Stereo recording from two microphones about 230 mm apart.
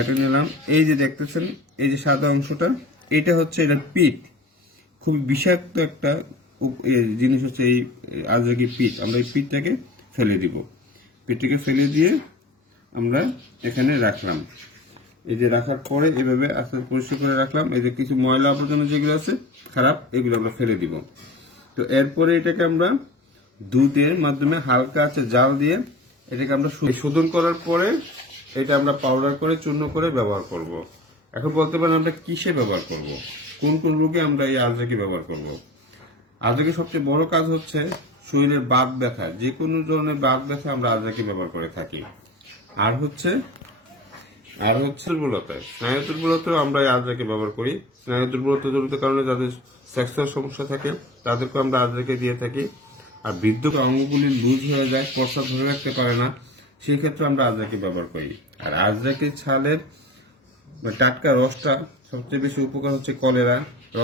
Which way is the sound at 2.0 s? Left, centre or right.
Right.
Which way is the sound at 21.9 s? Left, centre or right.
Right.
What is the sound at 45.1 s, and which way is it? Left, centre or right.
Speech, centre.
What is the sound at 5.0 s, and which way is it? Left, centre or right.
Speech, right.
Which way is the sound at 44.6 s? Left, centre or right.
Right.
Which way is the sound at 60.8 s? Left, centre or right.
Right.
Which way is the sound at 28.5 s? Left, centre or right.
Centre.